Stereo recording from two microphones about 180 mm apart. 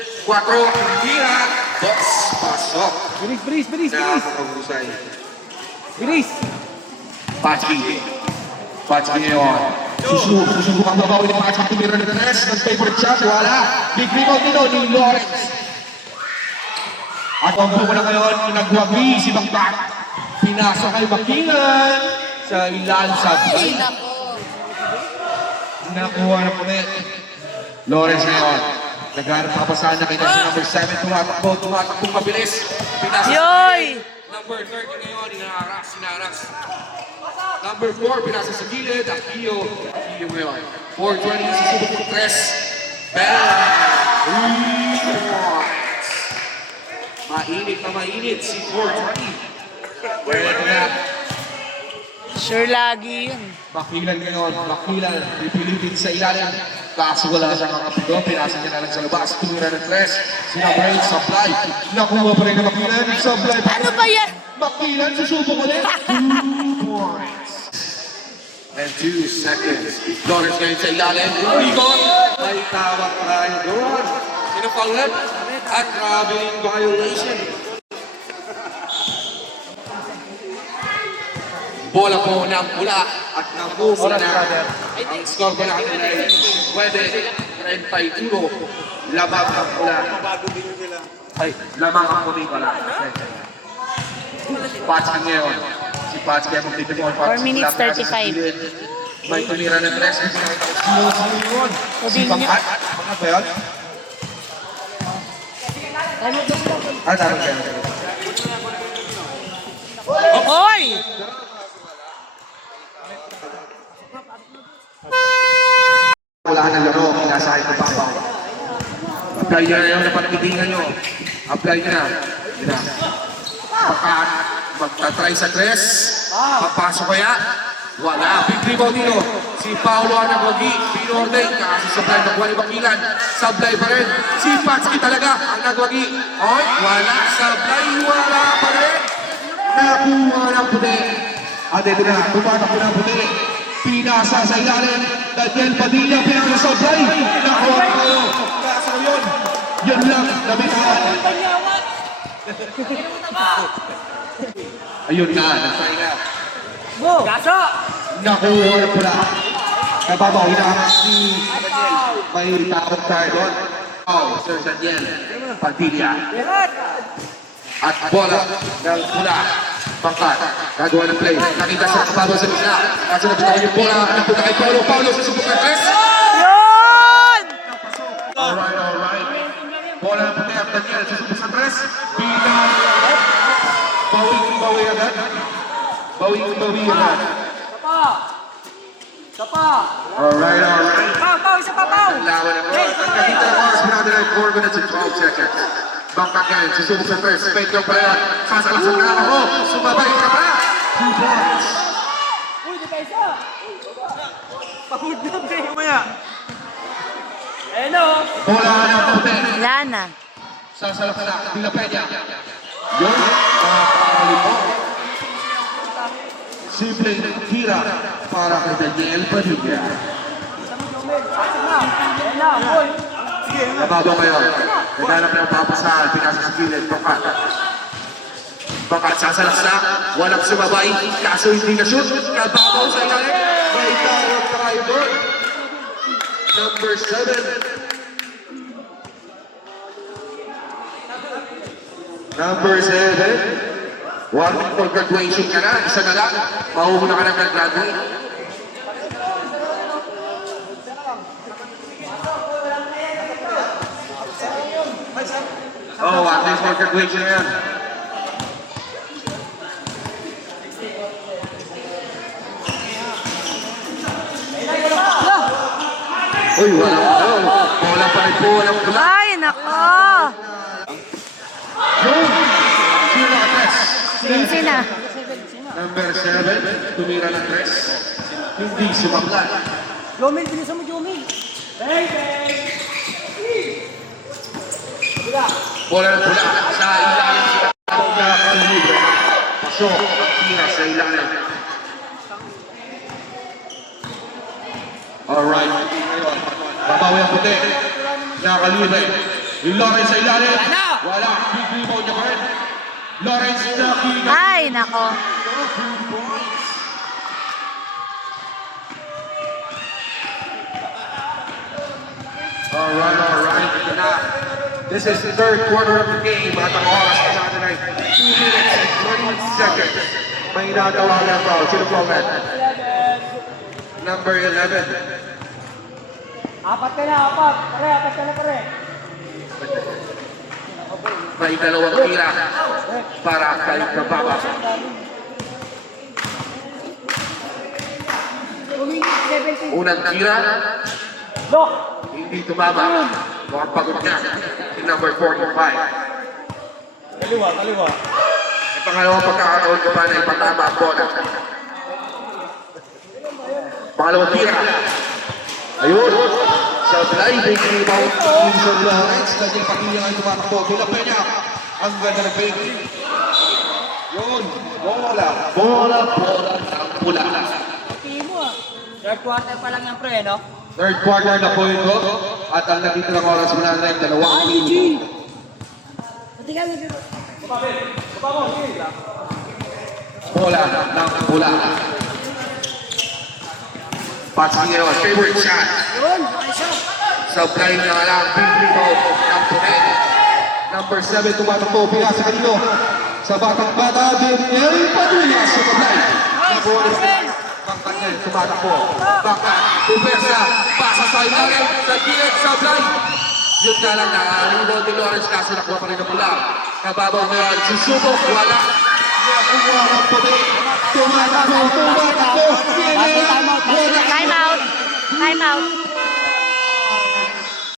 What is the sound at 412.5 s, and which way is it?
A man's voice, 15° right (ahead or behind).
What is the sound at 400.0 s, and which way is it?
A man's voice, 15° right (ahead or behind).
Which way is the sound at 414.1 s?
Centre (ahead or behind).